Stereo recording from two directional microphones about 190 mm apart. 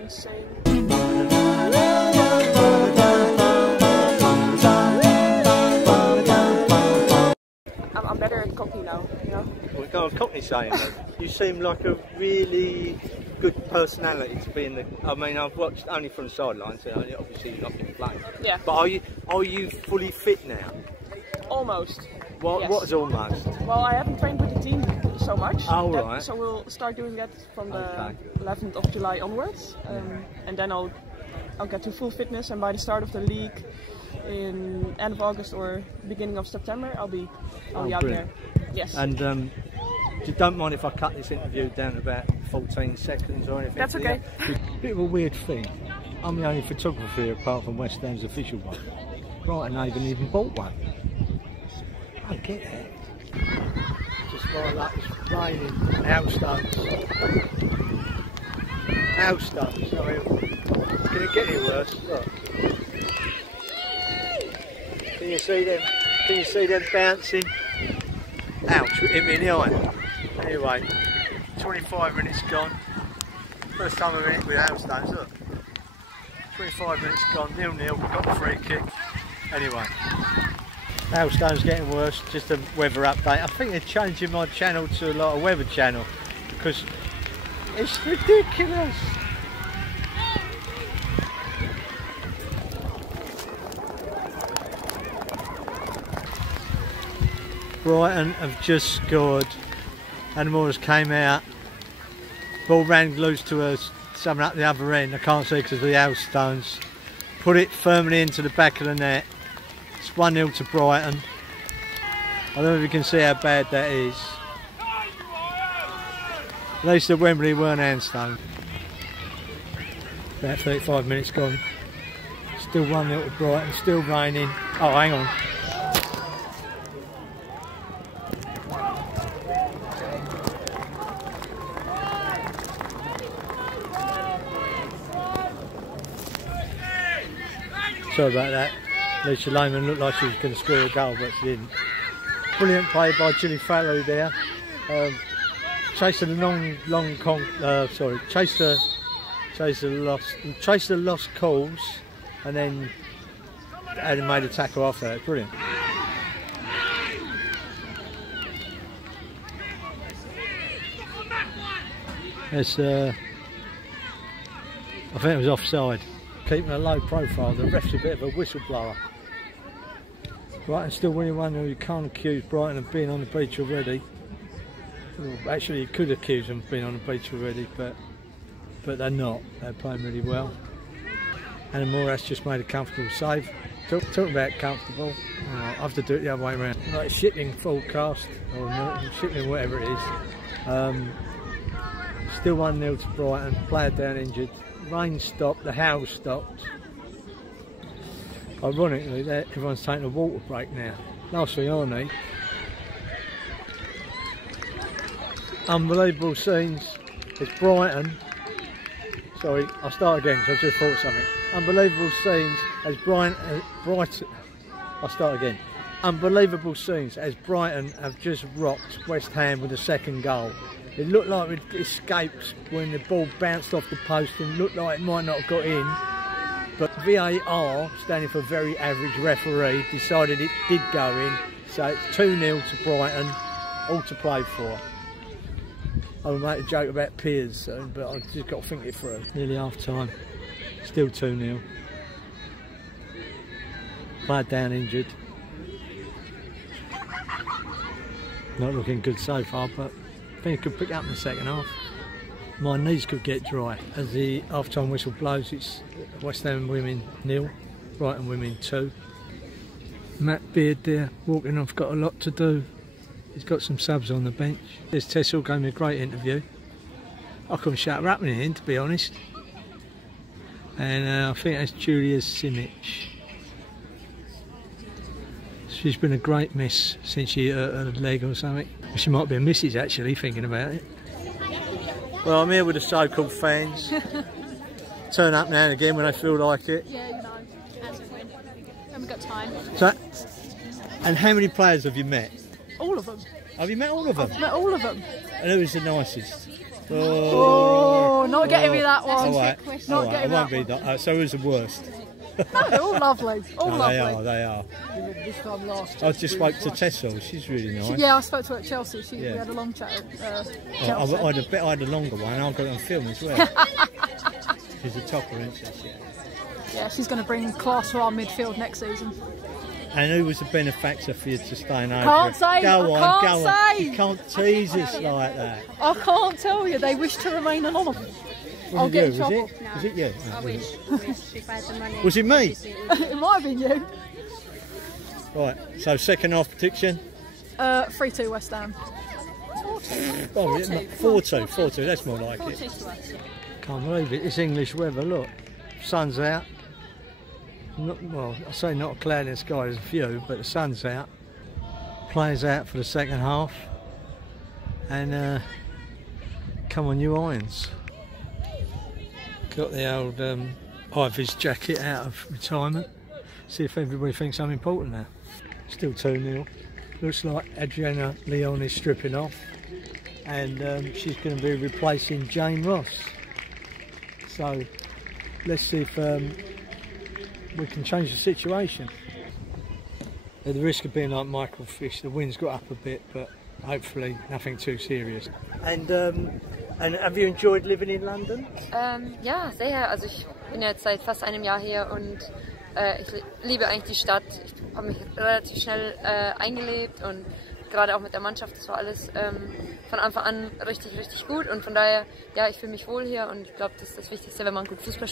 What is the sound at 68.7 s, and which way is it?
Speech, centre (ahead or behind).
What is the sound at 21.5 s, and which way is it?
Basketball bounce, 25° right (ahead or behind).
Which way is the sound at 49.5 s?
5° left (ahead or behind).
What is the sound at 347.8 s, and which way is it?
Speech, 10° left (ahead or behind).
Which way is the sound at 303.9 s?
40° right (ahead or behind).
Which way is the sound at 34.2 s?
25° right (ahead or behind).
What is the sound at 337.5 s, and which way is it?
Speech, 10° left (ahead or behind).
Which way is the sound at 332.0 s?
35° right (ahead or behind).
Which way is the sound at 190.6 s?
10° left (ahead or behind).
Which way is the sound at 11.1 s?
10° left (ahead or behind).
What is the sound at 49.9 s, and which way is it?
Speech, 25° left (ahead or behind).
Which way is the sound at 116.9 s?
Centre (ahead or behind).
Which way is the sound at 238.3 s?
10° left (ahead or behind).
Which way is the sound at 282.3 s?
10° right (ahead or behind).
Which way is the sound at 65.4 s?
15° left (ahead or behind).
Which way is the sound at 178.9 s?
10° left (ahead or behind).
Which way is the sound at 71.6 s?
10° left (ahead or behind).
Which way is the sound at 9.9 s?
10° left (ahead or behind).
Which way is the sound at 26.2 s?
25° right (ahead or behind).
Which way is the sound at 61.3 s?
10° left (ahead or behind).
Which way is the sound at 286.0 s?
25° right (ahead or behind).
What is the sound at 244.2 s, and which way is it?
Speech, 5° left (ahead or behind).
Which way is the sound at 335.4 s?
40° right (ahead or behind).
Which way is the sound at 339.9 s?
40° right (ahead or behind).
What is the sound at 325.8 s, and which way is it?
Speech, 10° left (ahead or behind).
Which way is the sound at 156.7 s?
Centre (ahead or behind).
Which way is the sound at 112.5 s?
5° right (ahead or behind).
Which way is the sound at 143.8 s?
15° left (ahead or behind).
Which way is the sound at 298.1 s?
15° left (ahead or behind).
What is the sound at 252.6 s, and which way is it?
Speech, 5° left (ahead or behind).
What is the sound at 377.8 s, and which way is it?
Speech, 10° left (ahead or behind).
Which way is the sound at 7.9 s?
15° right (ahead or behind).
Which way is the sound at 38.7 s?
25° right (ahead or behind).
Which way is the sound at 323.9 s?
45° right (ahead or behind).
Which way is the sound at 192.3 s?
10° left (ahead or behind).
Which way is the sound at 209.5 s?
10° left (ahead or behind).